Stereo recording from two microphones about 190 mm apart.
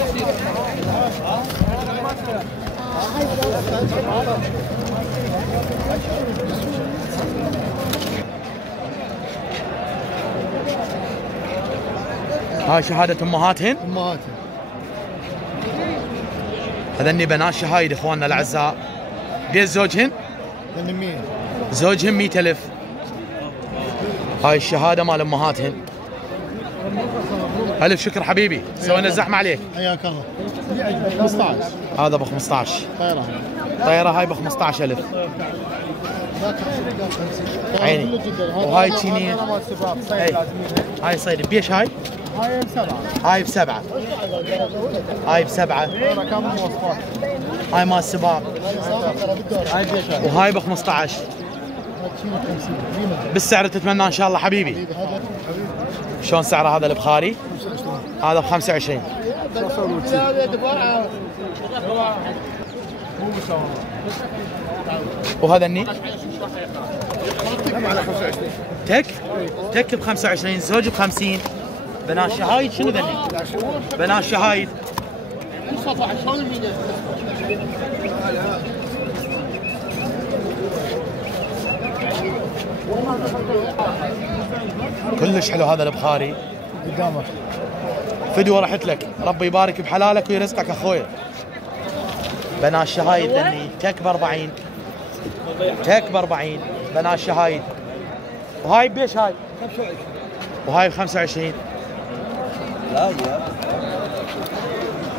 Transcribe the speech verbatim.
هاي شهادة أمهاتهن؟ أمهاتهن. هذني بنات شهايد إخواننا الأعزاء. قد زوجهن؟ مية. زوجهن مئة ألف. هاي الشهادة مال أمهاتهن. ألف شكر حبيبي، سوينا الزحمة عليك. حياك الله. خمسة عشر. هذا ب خمسة عشر. طيرة. طيرة هاي ب خمسة عشر ألف. عيني. وهاي تشينية. هاي صيد بيش هاي؟ هاي بسبعة. هاي بسبعة. هاي بسبعة. هاي مال السباق. وهاي ب خمسة عشر. بالسعر تتمنى ان شاء الله حبيبي. شلون سعره هذا البخاري؟ هذا ب خمسة وعشرين. وهذا الني؟ تك؟ تك ب خمسة وعشرين، زوج ب خمسين. بنات شهايد شنو ذني؟ بنات شهايد. كلش حلو هذا البخاري. قدامك فدوه رحت لك، ربي يبارك بحلالك ويرزقك اخوي. بنات شهايد ذني تك ب أربعين. تك ب أربعين بنات شهايد. وهاي بيش هاي؟ وهاي ب خمسة وعشرين.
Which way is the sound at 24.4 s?
5° left (ahead or behind).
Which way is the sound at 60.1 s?
55° left (ahead or behind).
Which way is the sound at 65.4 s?
Centre (ahead or behind).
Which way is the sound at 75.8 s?
30° left (ahead or behind).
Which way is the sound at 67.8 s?
10° left (ahead or behind).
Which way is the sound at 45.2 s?
Centre (ahead or behind).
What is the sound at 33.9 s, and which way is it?
A man's voice, 5° right (ahead or behind).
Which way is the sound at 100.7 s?
Centre (ahead or behind).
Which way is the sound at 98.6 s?
5° left (ahead or behind).